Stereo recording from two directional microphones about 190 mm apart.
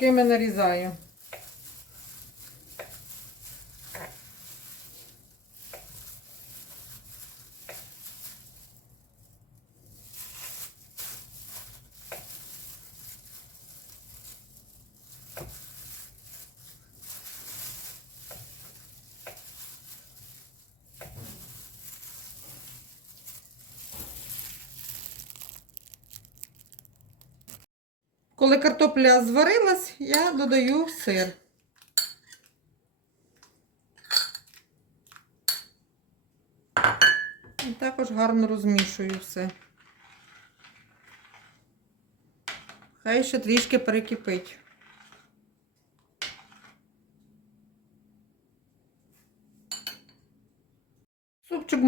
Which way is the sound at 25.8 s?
55° right (ahead or behind).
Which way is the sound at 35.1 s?
5° right (ahead or behind).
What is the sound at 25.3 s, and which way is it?
Crushing, 50° right (ahead or behind).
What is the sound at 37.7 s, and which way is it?
Speech, 65° right (ahead or behind).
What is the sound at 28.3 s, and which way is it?
Speech, 65° right (ahead or behind).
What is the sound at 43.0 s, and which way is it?
Speech, 65° right (ahead or behind).